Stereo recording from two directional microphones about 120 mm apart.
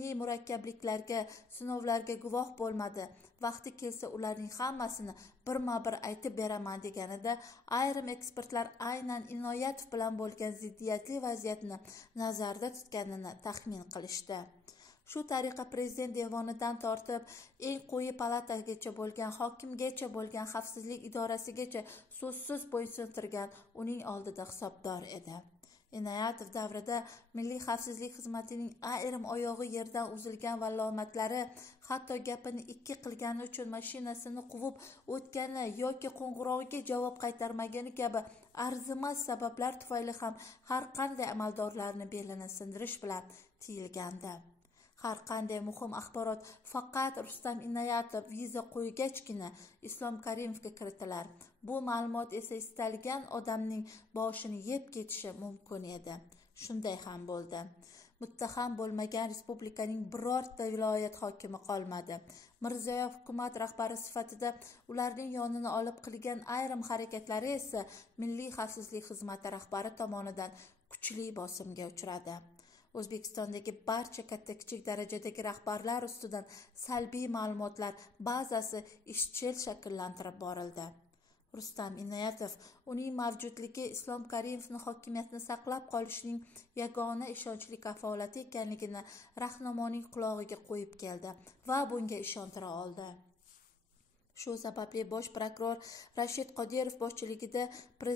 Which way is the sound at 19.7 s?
20° left (ahead or behind).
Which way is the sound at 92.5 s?
35° left (ahead or behind).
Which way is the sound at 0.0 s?
25° left (ahead or behind).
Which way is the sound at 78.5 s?
25° left (ahead or behind).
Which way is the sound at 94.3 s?
25° left (ahead or behind).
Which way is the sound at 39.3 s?
25° left (ahead or behind).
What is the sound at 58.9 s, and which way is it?
A woman's voice, 30° left (ahead or behind).